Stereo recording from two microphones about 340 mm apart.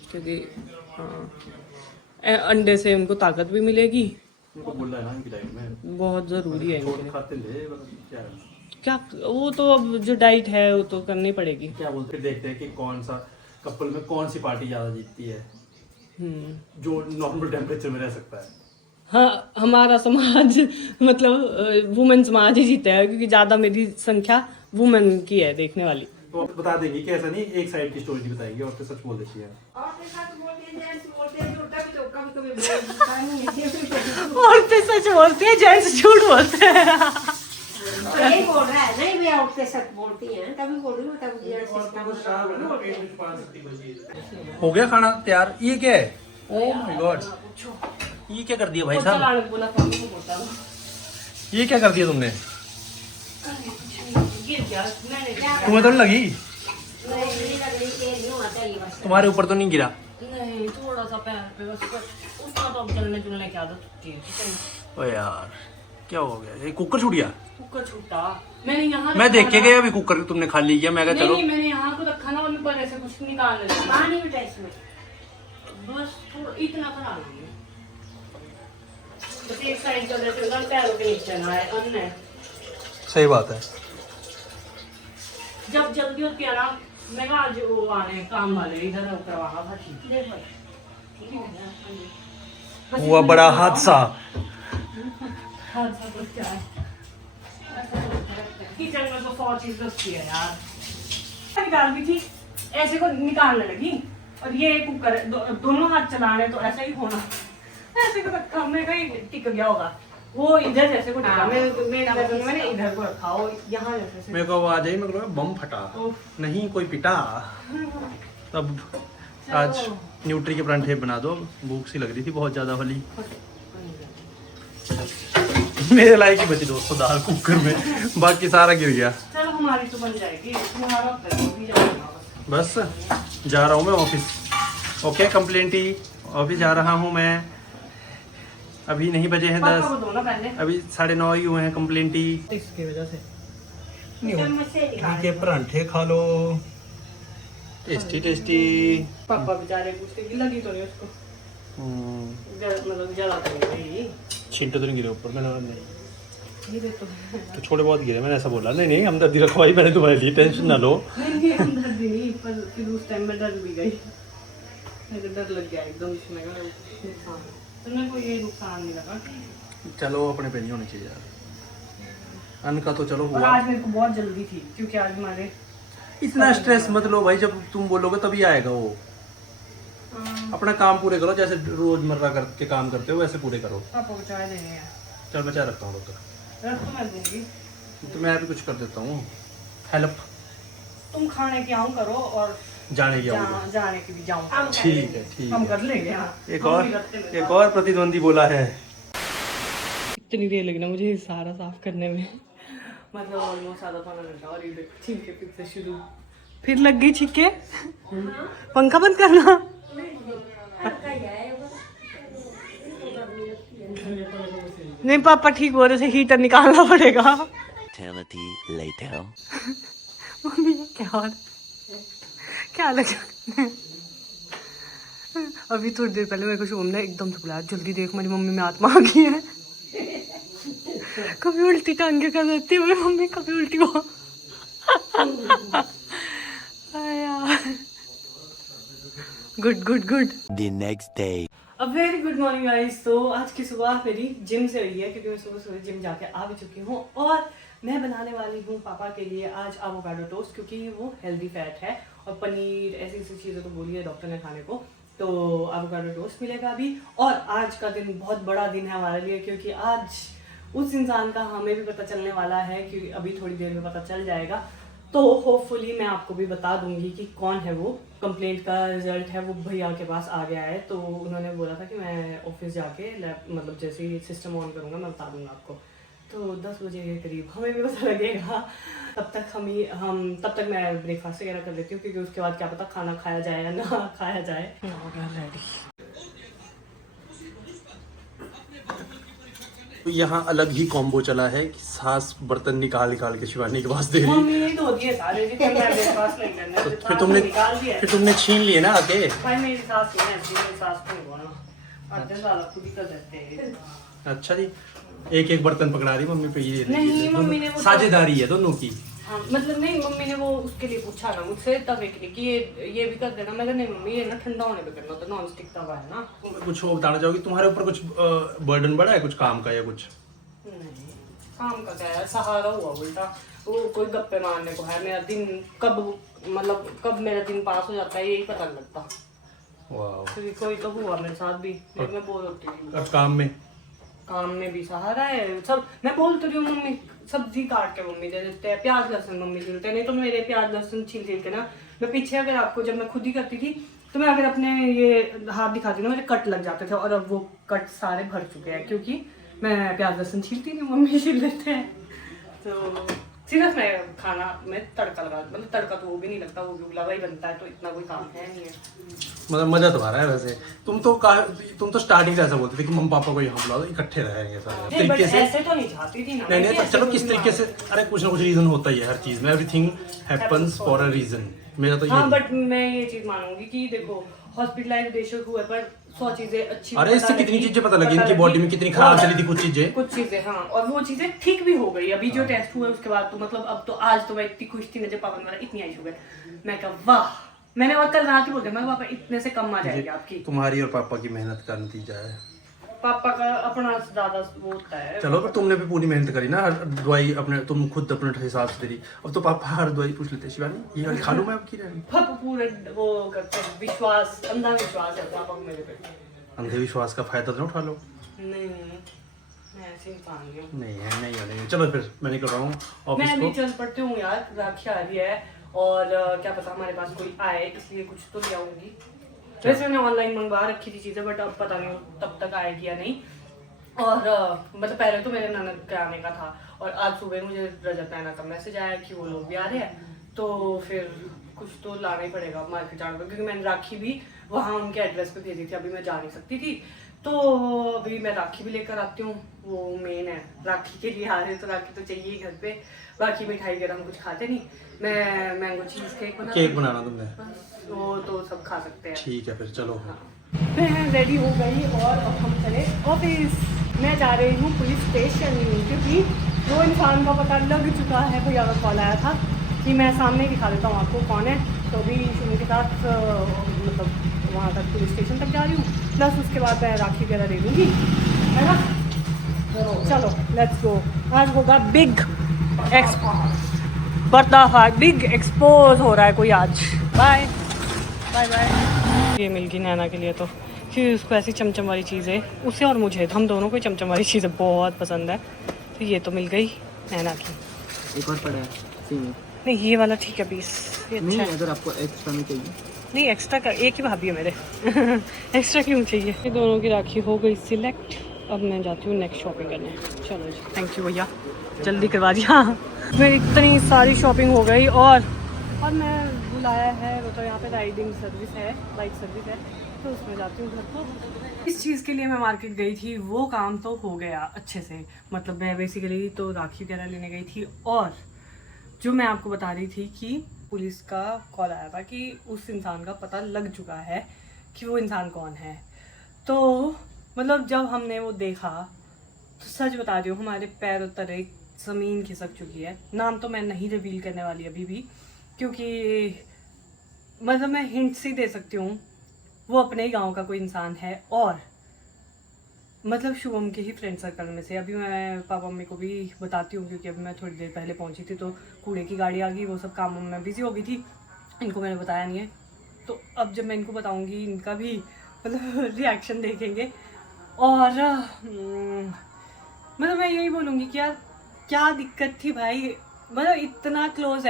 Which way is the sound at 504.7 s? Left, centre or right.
Centre.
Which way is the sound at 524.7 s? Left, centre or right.
Centre.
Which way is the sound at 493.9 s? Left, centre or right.
Centre.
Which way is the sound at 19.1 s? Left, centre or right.
Centre.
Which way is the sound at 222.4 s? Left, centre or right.
Centre.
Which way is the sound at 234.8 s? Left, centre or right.
Centre.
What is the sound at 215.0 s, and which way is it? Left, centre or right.
Speech, centre.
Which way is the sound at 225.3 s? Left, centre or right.
Centre.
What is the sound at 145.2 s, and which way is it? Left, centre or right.
Speech, centre.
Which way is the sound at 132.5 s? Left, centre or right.
Centre.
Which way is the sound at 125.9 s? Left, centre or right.
Centre.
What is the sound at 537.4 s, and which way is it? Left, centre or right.
A woman's voice, centre.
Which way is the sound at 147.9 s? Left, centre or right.
Centre.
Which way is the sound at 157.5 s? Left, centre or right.
Right.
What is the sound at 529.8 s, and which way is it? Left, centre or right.
A woman's voice, centre.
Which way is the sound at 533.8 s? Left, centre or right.
Centre.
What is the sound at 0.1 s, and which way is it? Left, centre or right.
Speech, centre.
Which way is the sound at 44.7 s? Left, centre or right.
Centre.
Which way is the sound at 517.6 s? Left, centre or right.
Centre.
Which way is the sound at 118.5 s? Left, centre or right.
Centre.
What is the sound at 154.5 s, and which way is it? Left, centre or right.
Speech, centre.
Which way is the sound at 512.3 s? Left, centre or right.
Centre.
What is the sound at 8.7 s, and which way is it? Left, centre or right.
Speech, centre.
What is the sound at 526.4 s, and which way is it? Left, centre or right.
A woman's voice, centre.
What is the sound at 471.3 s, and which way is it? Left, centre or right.
A woman's voice, right.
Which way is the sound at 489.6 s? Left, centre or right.
Centre.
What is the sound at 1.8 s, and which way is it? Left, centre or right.
Speech, centre.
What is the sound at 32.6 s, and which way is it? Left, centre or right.
A woman's voice, centre.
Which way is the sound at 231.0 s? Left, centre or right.
Centre.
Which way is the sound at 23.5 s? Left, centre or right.
Centre.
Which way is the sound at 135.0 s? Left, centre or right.
Centre.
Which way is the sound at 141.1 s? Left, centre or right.
Centre.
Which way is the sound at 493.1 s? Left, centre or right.
Centre.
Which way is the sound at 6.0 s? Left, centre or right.
Centre.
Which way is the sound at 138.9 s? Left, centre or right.
Centre.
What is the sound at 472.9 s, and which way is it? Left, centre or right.
A man's voice, centre.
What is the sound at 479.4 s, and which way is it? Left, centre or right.
A man's voice, centre.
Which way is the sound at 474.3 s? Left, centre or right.
Centre.